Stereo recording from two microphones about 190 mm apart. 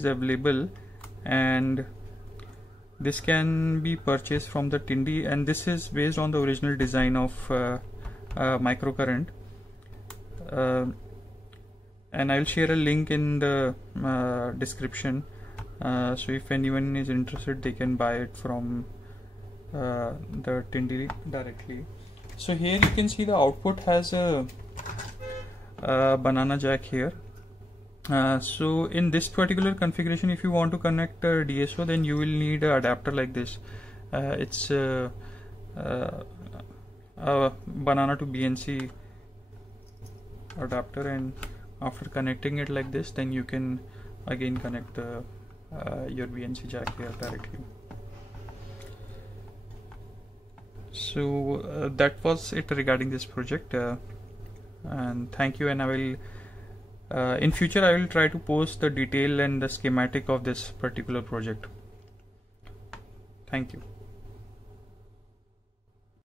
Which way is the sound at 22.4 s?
30° left (ahead or behind).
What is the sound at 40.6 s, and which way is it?
Speech, 10° left (ahead or behind).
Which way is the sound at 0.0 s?
10° left (ahead or behind).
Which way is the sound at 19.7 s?
15° left (ahead or behind).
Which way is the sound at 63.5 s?
5° left (ahead or behind).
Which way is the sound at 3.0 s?
5° left (ahead or behind).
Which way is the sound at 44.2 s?
5° left (ahead or behind).